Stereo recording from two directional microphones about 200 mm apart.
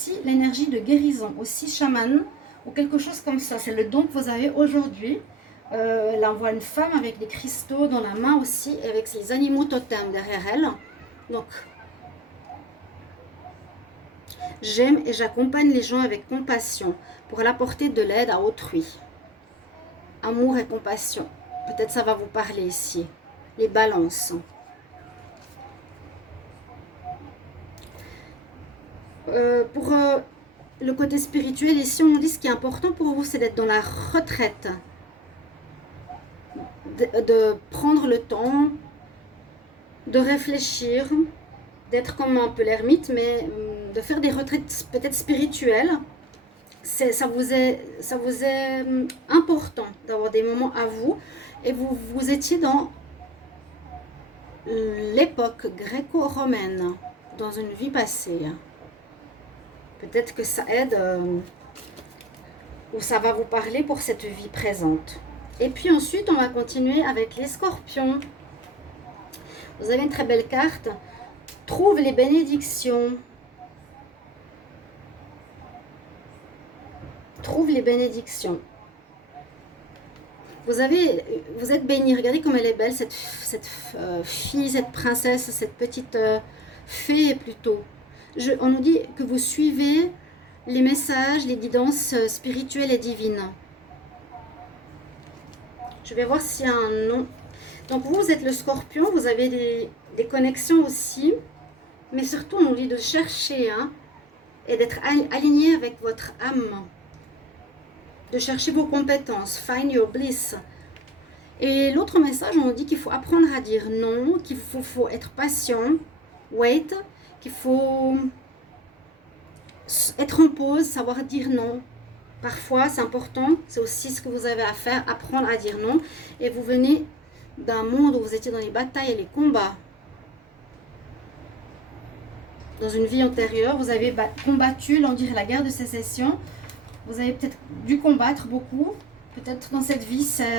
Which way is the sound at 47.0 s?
55° left (ahead or behind).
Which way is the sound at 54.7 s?
55° left (ahead or behind).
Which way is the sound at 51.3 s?
55° left (ahead or behind).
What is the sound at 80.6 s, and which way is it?
A woman's voice, 55° left (ahead or behind).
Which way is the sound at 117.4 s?
60° left (ahead or behind).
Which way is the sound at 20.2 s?
55° left (ahead or behind).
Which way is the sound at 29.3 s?
60° left (ahead or behind).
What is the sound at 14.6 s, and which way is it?
A woman's voice, 60° left (ahead or behind).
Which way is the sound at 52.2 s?
55° left (ahead or behind).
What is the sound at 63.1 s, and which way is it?
A woman's voice, 45° left (ahead or behind).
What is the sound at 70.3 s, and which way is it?
Speech, 50° left (ahead or behind).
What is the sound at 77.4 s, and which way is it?
Speech, 45° left (ahead or behind).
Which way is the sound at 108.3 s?
60° left (ahead or behind).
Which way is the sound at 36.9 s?
60° left (ahead or behind).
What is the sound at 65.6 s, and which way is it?
Speech, 55° left (ahead or behind).